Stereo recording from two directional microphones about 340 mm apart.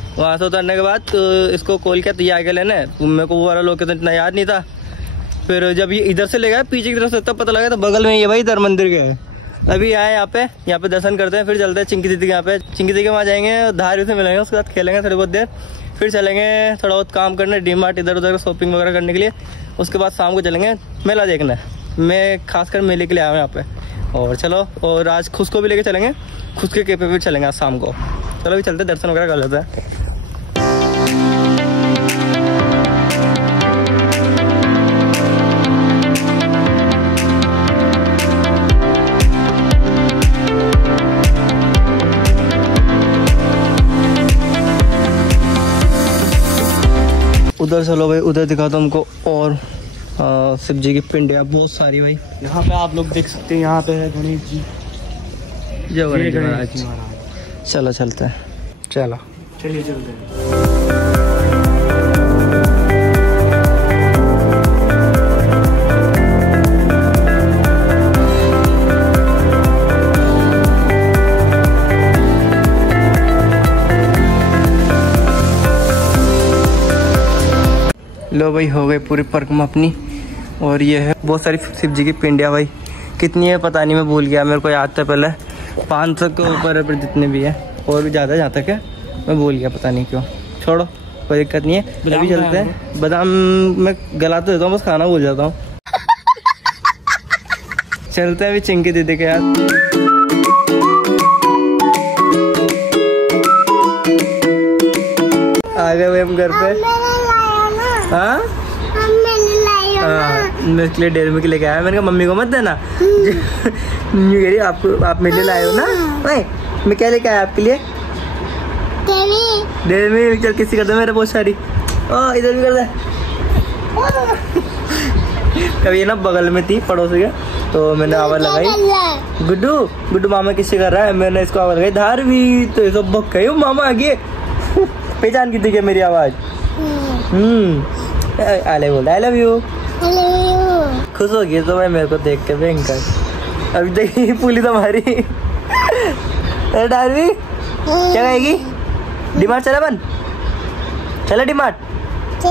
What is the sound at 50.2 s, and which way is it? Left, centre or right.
Speech, left.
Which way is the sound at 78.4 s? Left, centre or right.
Centre.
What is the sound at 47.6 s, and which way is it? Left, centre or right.
Speech, centre.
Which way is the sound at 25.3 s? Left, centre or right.
Centre.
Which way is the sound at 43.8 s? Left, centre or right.
Centre.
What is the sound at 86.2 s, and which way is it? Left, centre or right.
Speech, centre.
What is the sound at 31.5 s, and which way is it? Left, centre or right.
Music, centre.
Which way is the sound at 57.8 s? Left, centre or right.
Left.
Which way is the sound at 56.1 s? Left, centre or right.
Centre.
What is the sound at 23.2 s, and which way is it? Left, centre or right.
Speech, left.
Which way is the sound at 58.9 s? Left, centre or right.
Centre.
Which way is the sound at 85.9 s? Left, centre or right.
Centre.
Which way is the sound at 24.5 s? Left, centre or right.
Left.